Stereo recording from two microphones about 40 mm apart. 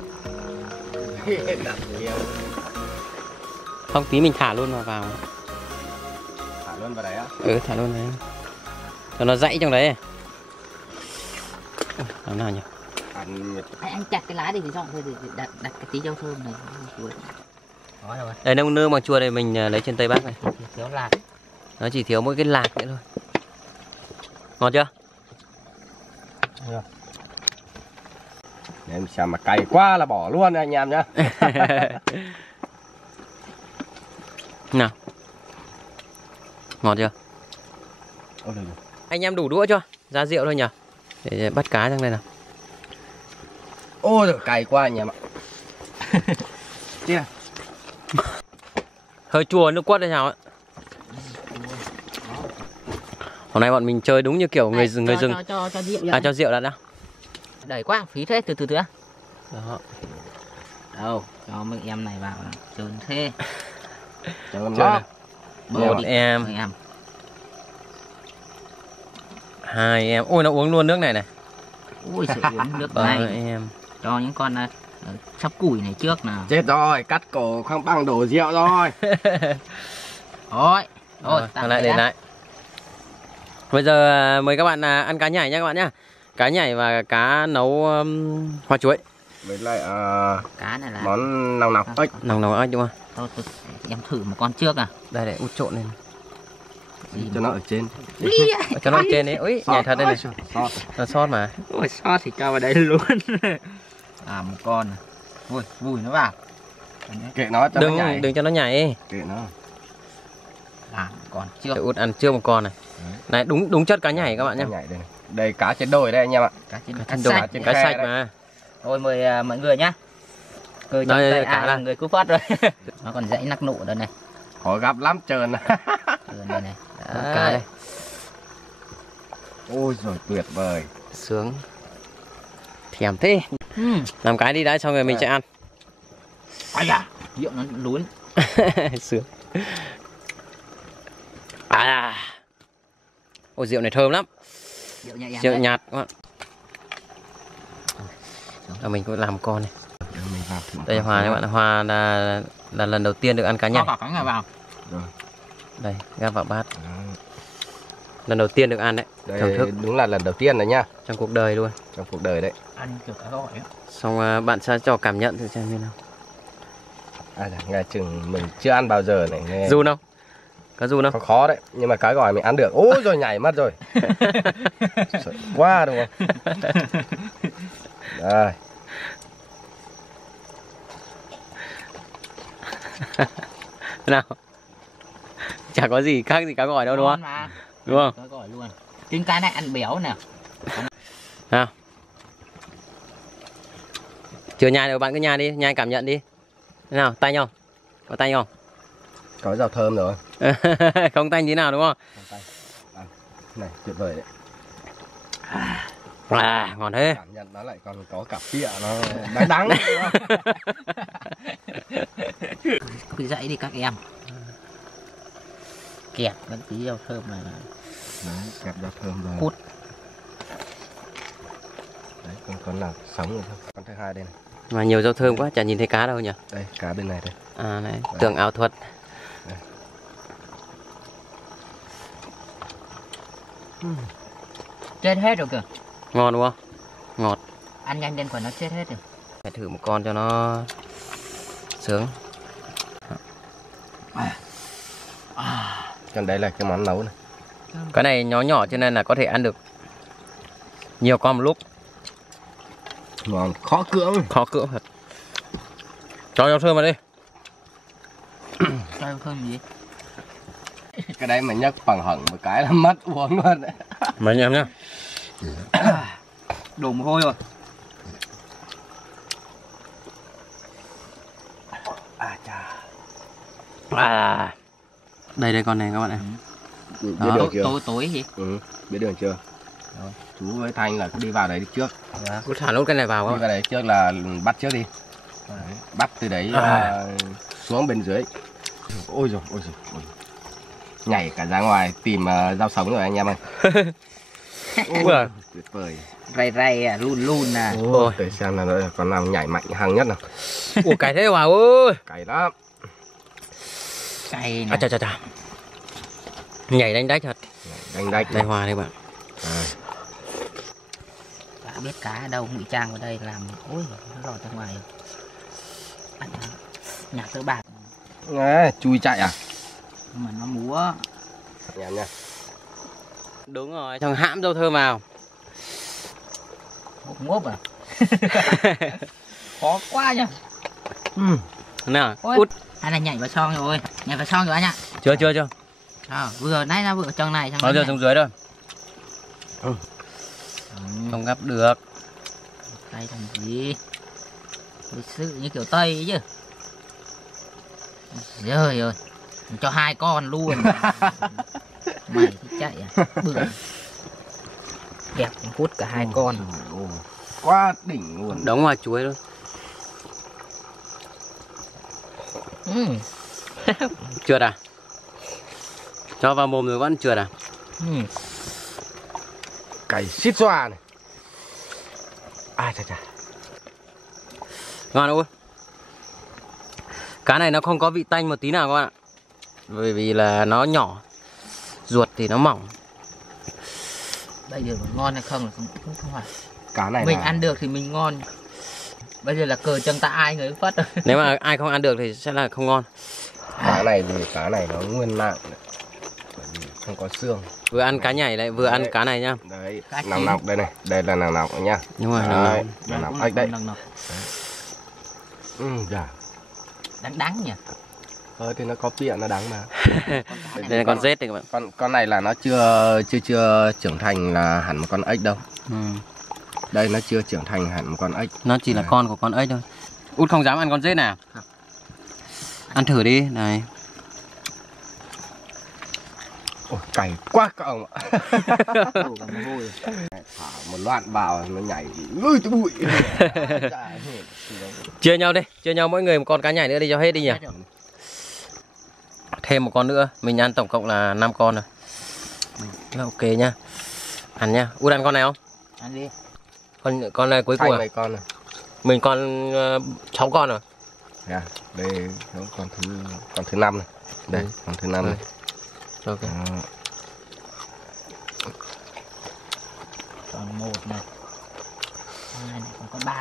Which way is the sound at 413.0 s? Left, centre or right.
Centre.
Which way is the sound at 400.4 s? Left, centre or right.
Centre.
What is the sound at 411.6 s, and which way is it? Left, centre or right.
Speech, centre.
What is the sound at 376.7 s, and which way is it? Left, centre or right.
Speech, centre.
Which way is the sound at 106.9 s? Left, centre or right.
Centre.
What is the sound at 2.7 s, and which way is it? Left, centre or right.
Music, centre.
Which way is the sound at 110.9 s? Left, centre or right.
Centre.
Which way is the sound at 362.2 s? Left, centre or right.
Centre.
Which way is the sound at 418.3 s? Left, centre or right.
Centre.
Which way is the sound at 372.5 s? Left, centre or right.
Right.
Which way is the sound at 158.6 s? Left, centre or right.
Centre.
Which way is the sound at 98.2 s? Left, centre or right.
Left.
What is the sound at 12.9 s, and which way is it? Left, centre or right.
Cricket, centre.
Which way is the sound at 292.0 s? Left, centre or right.
Centre.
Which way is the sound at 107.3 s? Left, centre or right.
Centre.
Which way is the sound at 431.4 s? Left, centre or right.
Centre.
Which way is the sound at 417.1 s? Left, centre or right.
Centre.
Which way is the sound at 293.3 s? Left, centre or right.
Centre.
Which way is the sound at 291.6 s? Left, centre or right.
Centre.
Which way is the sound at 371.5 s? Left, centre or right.
Right.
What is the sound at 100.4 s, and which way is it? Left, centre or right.
Speech, centre.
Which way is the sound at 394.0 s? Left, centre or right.
Left.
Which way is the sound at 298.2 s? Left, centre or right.
Right.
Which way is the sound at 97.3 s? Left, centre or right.
Right.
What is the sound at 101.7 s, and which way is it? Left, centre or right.
Speech, centre.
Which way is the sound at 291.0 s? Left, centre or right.
Centre.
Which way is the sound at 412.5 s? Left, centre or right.
Centre.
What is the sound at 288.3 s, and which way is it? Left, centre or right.
Wild animals, centre.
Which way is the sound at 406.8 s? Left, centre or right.
Left.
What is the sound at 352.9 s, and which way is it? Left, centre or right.
Speech, centre.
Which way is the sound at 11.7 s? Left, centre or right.
Centre.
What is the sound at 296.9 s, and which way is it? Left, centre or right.
Speech, centre.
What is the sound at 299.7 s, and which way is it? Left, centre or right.
Speech, right.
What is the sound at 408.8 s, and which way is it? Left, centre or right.
Speech, centre.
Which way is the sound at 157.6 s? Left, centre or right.
Left.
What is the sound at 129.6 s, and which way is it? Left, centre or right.
A man's voice, centre.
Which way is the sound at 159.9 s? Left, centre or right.
Centre.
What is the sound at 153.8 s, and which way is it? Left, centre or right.
Speech, left.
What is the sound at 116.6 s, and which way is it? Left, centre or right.
A man's voice, centre.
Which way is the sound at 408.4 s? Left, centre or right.
Centre.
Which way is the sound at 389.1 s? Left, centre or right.
Centre.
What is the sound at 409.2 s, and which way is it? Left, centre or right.
A man's voice, centre.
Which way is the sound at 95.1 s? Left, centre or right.
Centre.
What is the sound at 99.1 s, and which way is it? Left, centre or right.
Speech, centre.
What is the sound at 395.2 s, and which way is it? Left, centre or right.
A man's voice, centre.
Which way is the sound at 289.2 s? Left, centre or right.
Centre.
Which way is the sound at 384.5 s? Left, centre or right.
Centre.